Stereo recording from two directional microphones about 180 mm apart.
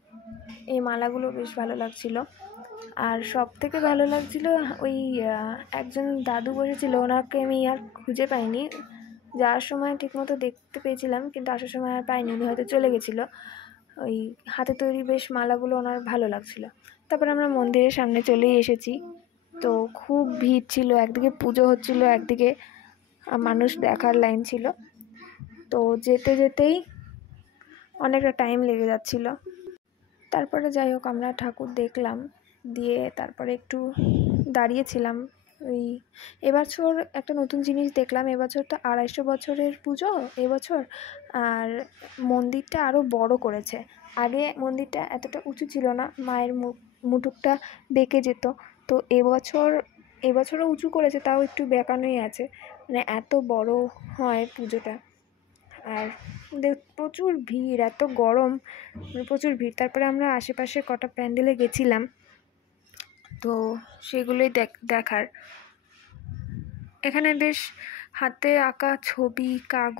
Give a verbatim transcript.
এই মালাগুলো বেশ ভালো লাগছিল। আর সব থেকে ভালো লাগছিল ওই একজন দাদু বসেছিল, ওনাকে আমি আর খুঁজে পাইনি। যাওয়ার সময় ঠিকমতো দেখতে পেয়েছিলাম, কিন্তু আসার সময় আর পাইনি, উনি হয়তো চলে গেছিলো। ওই হাতে তৈরি বেশ মালাগুলো ওনার ভালো লাগছিল। তারপর আমরা মন্দিরের সামনে চলেই এসেছি। তো খুব ভিড় ছিল, একদিকে পুজো হচ্ছিল, একদিকে মানুষ দেখার লাইন ছিল। তো যেতে যেতেই অনেকটা টাইম লেগে যাচ্ছিল। তারপরে যাই হোক আমরা ঠাকুর দেখলাম, দিয়ে তারপরে একটু দাঁড়িয়েছিলাম। ওই এবছর একটা নতুন জিনিস দেখলাম, এবছর তো আড়াইশো বছরের পুজো এবছর, আর মন্দিরটা আরও বড় করেছে। আগে মন্দিরটা এতটা উঁচু ছিল না, মায়ের মুটুকটা বেঁকে যেত। তো এবছর এবছরও উঁচু করেছে, তাও একটু বেঁকানোই আছে, মানে এত বড় হয় পুজোটা। আর প্রচুর ভিড়, এত গরম, মানে প্রচুর ভিড়। তারপরে আমরা আশেপাশে কটা প্যান্ডেলে গেছিলাম, তো সেগুলোই দেখার। এখানে বেশ হাতে আঁকা ছবি, কাগজ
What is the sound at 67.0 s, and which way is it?
Speech, 40° left (ahead or behind).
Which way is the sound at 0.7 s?
25° left (ahead or behind).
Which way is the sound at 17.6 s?
40° left (ahead or behind).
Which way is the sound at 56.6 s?
30° left (ahead or behind).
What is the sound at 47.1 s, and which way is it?
Speech, 35° left (ahead or behind).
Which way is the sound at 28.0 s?
30° left (ahead or behind).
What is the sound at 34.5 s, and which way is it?
A woman's voice, 45° left (ahead or behind).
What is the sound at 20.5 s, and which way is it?
Speech, 50° left (ahead or behind).